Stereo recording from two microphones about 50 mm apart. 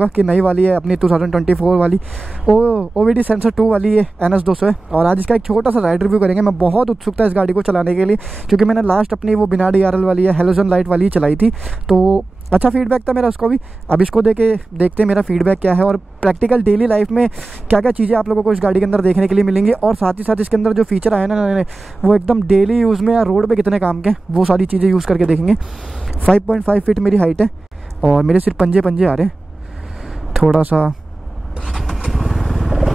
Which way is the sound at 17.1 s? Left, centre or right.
Centre.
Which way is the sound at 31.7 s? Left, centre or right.
Centre.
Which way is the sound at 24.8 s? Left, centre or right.
Centre.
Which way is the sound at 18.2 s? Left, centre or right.
Centre.